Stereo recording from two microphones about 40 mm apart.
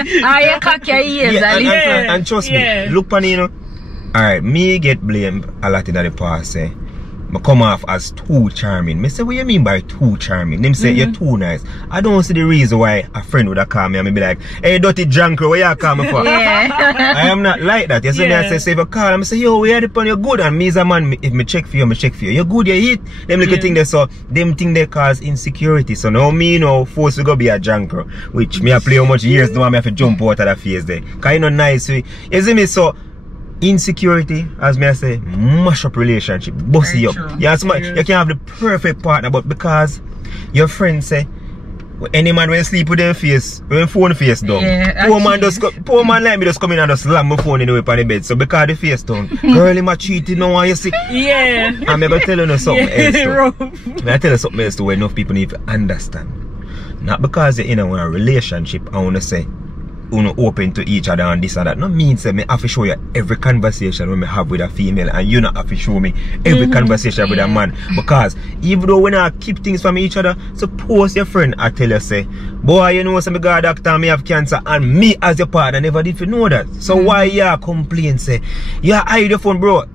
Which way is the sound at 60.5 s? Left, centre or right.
Centre.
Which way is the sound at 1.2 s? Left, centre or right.
Centre.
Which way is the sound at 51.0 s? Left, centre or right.
Centre.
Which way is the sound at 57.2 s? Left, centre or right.
Centre.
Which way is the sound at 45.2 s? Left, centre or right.
Centre.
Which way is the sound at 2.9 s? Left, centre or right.
Centre.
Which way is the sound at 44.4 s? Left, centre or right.
Centre.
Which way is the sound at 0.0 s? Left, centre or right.
Right.